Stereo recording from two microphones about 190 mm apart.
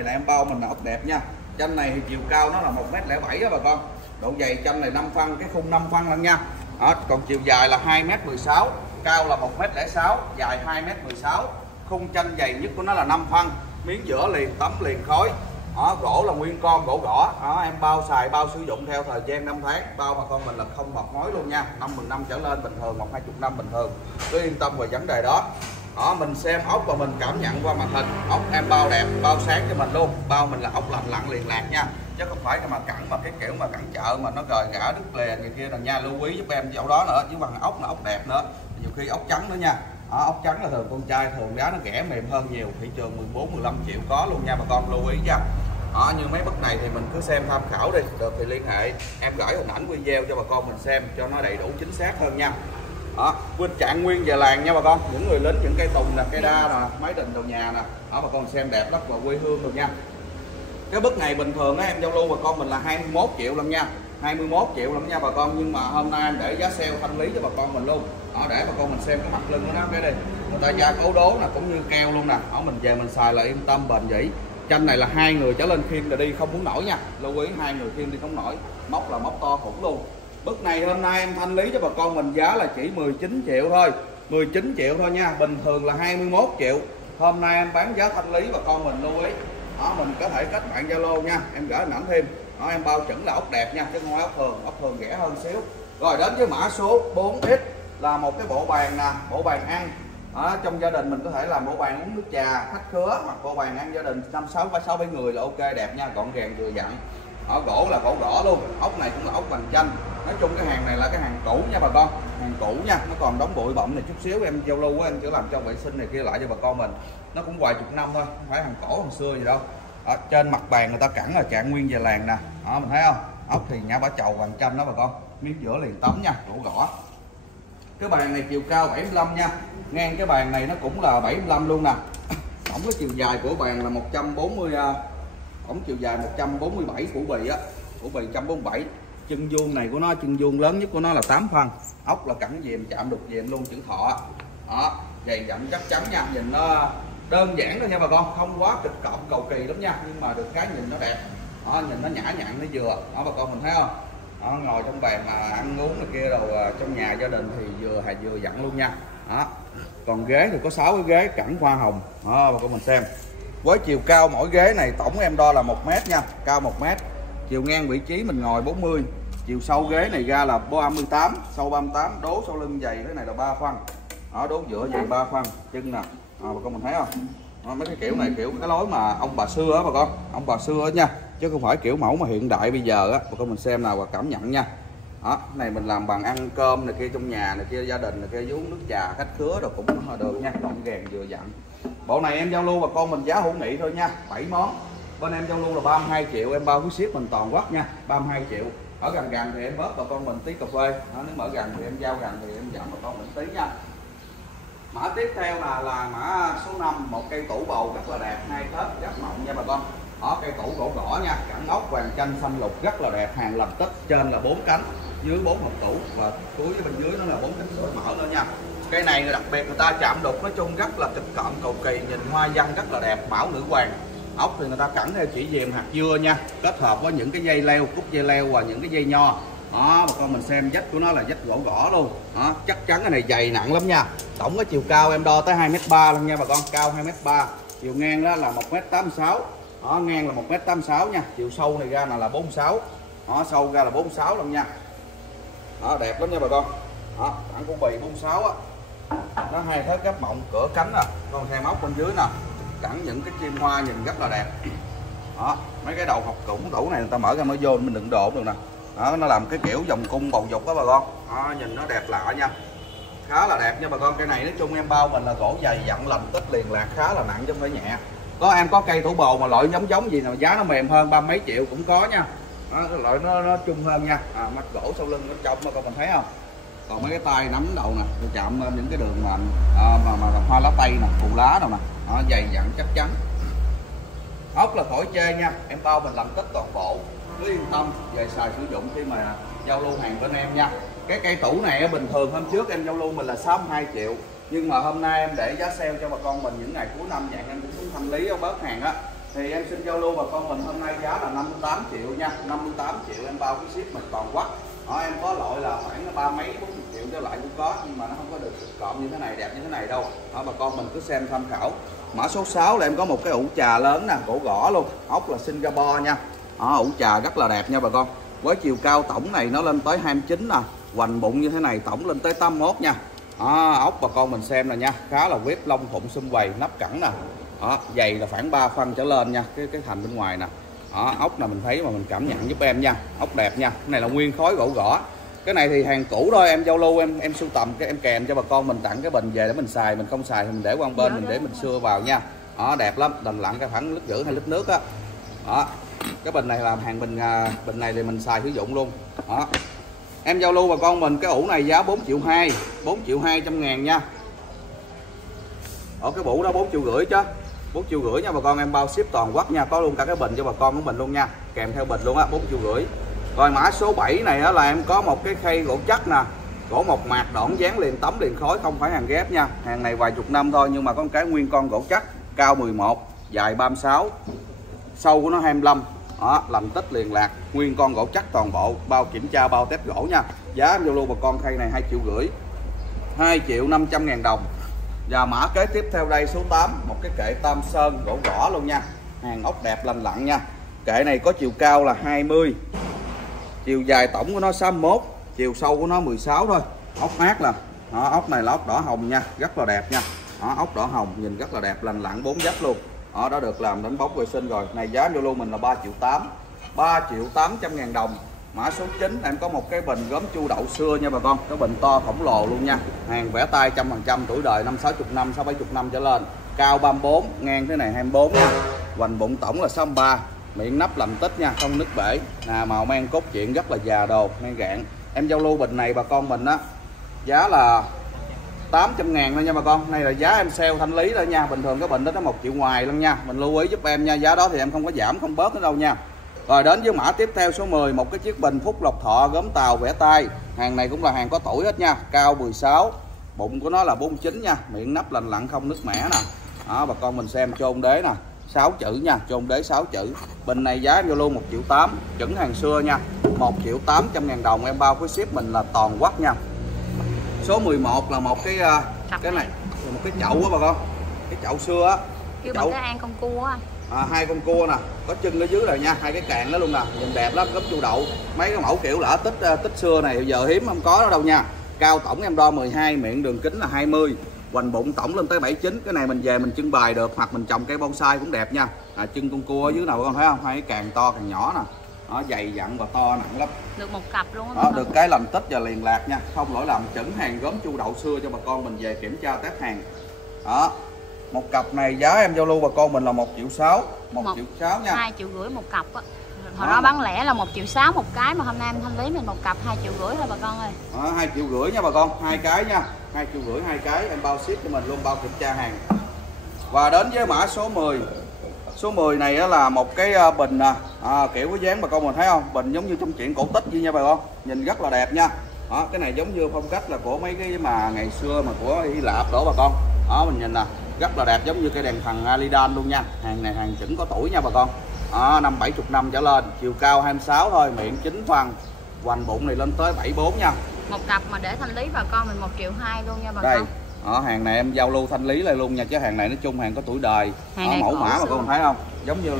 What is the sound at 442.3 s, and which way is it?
Speech, 20° left (ahead or behind).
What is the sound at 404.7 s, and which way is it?
A man's voice, 5° left (ahead or behind).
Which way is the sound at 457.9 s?
Centre (ahead or behind).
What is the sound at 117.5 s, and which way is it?
A man's voice, 40° left (ahead or behind).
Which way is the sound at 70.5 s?
45° left (ahead or behind).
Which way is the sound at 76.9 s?
30° left (ahead or behind).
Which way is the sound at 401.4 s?
25° left (ahead or behind).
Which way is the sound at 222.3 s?
35° left (ahead or behind).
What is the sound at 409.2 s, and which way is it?
A man's voice, 5° left (ahead or behind).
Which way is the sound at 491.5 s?
5° left (ahead or behind).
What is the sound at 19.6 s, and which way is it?
Speech, 20° right (ahead or behind).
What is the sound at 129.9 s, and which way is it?
A man's voice, 40° left (ahead or behind).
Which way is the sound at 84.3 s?
55° left (ahead or behind).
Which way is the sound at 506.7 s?
5° left (ahead or behind).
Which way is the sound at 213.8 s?
55° left (ahead or behind).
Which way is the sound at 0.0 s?
60° right (ahead or behind).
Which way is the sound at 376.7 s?
20° left (ahead or behind).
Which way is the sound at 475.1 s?
20° left (ahead or behind).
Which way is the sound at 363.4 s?
5° left (ahead or behind).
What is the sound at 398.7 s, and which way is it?
A man's voice, 20° left (ahead or behind).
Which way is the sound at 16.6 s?
15° right (ahead or behind).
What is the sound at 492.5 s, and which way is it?
Speech, centre (ahead or behind).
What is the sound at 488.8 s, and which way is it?
A man's voice, 5° left (ahead or behind).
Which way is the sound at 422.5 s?
20° left (ahead or behind).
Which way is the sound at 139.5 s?
45° left (ahead or behind).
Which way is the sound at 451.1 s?
10° left (ahead or behind).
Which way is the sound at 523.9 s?
10° left (ahead or behind).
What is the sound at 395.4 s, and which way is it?
Speech, 10° left (ahead or behind).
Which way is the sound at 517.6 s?
10° left (ahead or behind).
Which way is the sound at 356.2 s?
5° left (ahead or behind).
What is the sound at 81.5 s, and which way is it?
Speech, 40° left (ahead or behind).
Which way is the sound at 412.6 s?
15° left (ahead or behind).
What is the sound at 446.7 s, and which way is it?
A man's voice, 25° left (ahead or behind).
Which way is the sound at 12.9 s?
25° right (ahead or behind).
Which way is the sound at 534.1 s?
20° left (ahead or behind).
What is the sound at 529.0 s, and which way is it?
Speech, 15° left (ahead or behind).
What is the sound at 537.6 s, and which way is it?
Speech, centre (ahead or behind).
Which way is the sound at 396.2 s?
25° left (ahead or behind).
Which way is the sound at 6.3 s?
45° right (ahead or behind).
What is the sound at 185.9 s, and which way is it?
Speech, 5° left (ahead or behind).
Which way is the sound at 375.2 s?
10° left (ahead or behind).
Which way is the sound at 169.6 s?
5° left (ahead or behind).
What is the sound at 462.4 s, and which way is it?
A man's voice, centre (ahead or behind).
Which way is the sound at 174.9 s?
10° left (ahead or behind).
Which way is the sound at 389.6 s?
20° left (ahead or behind).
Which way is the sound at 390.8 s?
5° left (ahead or behind).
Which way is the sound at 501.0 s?
20° left (ahead or behind).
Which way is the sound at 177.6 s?
5° left (ahead or behind).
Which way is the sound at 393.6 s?
Centre (ahead or behind).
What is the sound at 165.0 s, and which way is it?
Speech, 20° left (ahead or behind).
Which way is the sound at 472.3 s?
25° left (ahead or behind).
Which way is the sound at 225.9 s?
40° left (ahead or behind).